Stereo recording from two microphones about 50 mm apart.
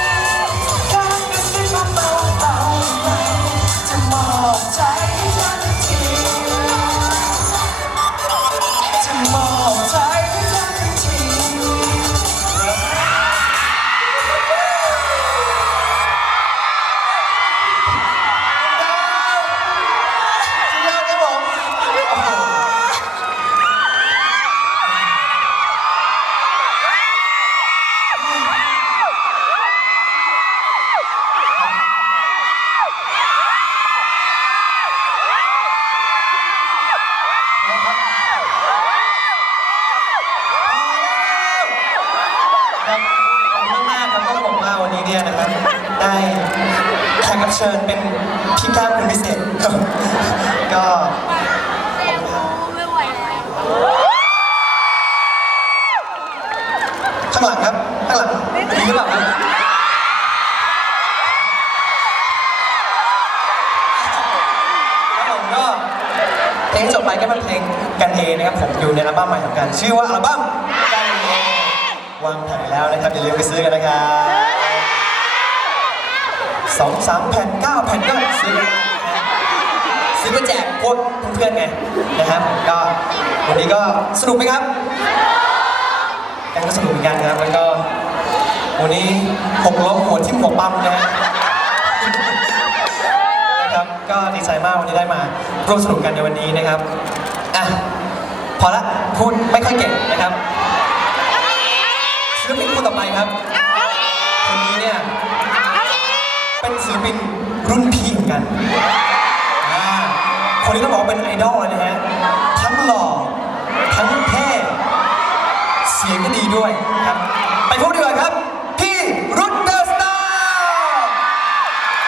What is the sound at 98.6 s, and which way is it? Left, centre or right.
A man's voice, centre.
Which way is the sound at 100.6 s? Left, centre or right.
Centre.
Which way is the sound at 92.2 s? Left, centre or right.
Left.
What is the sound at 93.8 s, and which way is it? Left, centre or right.
A man's voice, centre.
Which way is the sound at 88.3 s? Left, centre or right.
Centre.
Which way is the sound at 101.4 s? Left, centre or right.
Left.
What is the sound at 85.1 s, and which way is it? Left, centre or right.
Crowd, centre.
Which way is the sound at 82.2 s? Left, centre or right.
Centre.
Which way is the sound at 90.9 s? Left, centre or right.
Left.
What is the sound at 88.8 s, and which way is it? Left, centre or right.
A man's voice, centre.